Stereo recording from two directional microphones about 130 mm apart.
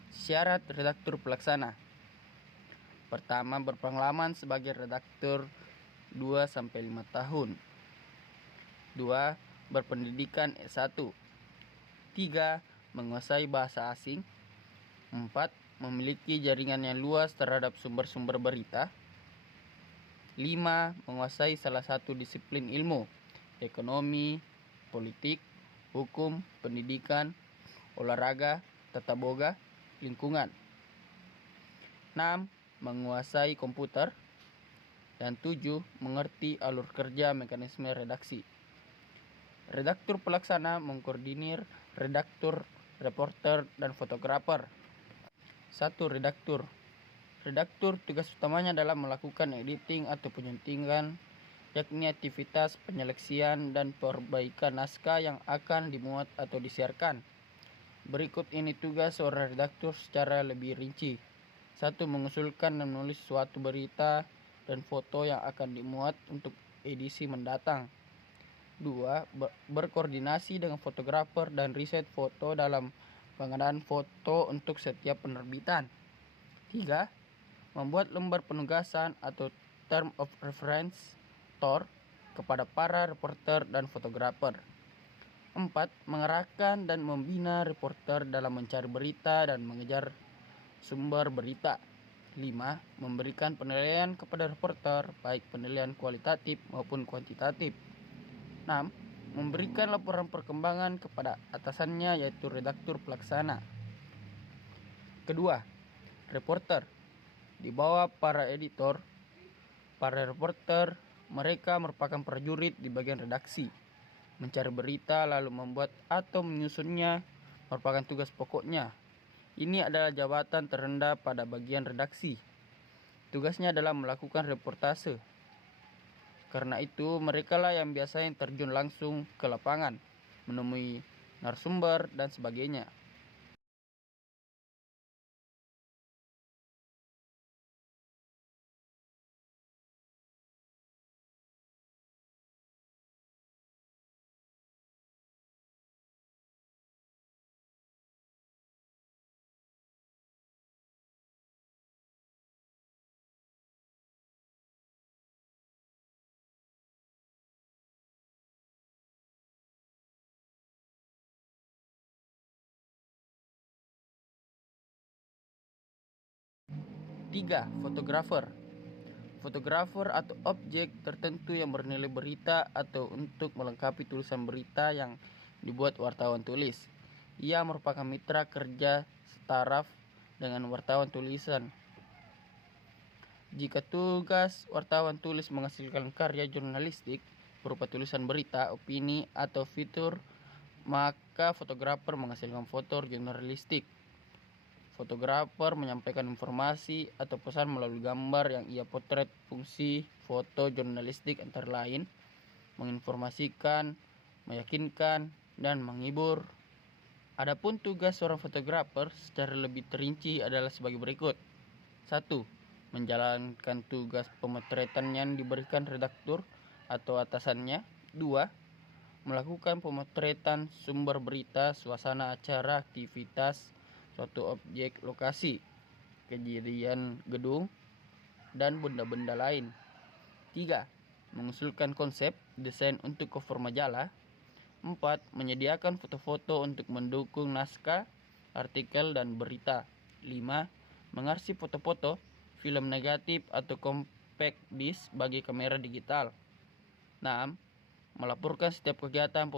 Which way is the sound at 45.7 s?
35° left (ahead or behind).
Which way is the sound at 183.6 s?
35° left (ahead or behind).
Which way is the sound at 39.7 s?
30° left (ahead or behind).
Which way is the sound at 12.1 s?
35° left (ahead or behind).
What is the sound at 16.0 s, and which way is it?
Speech, 35° left (ahead or behind).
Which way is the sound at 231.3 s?
35° left (ahead or behind).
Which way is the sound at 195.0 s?
40° left (ahead or behind).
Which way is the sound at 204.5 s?
40° left (ahead or behind).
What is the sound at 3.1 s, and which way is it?
Speech, 35° left (ahead or behind).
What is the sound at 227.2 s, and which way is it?
Speech, 45° left (ahead or behind).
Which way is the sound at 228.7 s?
40° left (ahead or behind).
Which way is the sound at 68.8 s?
40° left (ahead or behind).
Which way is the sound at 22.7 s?
30° left (ahead or behind).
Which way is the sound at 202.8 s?
30° left (ahead or behind).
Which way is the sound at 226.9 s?
35° left (ahead or behind).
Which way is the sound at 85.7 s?
35° left (ahead or behind).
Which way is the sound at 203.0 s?
45° left (ahead or behind).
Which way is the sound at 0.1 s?
35° left (ahead or behind).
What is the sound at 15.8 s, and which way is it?
Speech, 25° left (ahead or behind).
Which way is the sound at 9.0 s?
35° left (ahead or behind).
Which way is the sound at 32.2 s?
35° left (ahead or behind).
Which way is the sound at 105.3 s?
35° left (ahead or behind).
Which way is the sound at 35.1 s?
35° left (ahead or behind).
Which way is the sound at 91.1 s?
35° left (ahead or behind).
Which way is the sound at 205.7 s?
30° left (ahead or behind).